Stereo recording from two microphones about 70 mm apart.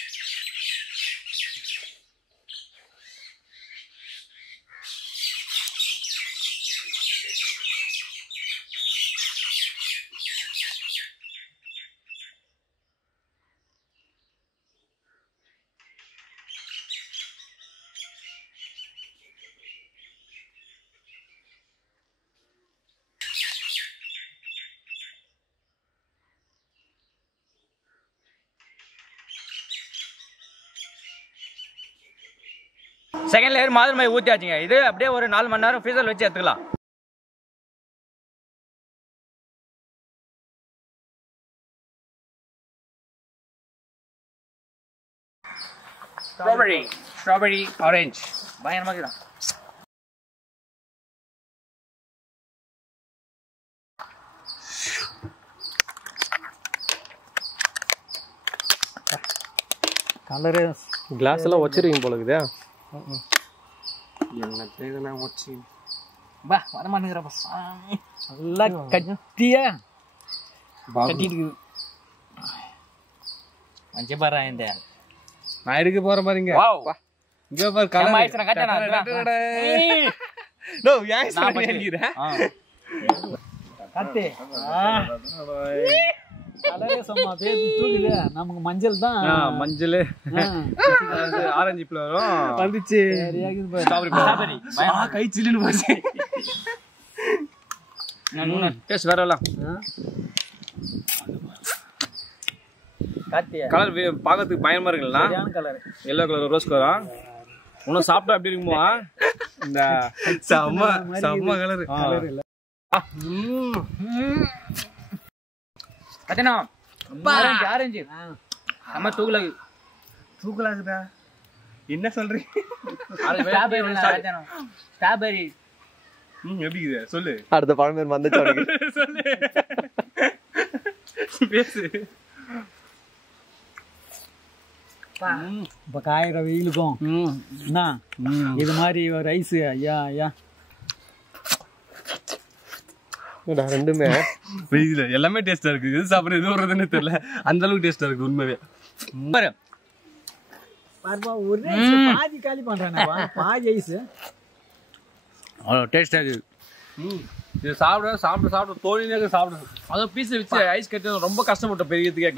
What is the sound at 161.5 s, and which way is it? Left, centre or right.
Speech, centre.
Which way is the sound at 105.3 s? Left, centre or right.
Left.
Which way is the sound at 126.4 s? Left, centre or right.
Centre.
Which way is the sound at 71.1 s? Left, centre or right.
Left.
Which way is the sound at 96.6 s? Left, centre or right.
Centre.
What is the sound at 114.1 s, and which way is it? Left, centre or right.
Speech, right.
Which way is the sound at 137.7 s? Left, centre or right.
Left.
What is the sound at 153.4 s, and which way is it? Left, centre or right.
Speech, right.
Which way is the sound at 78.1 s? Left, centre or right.
Right.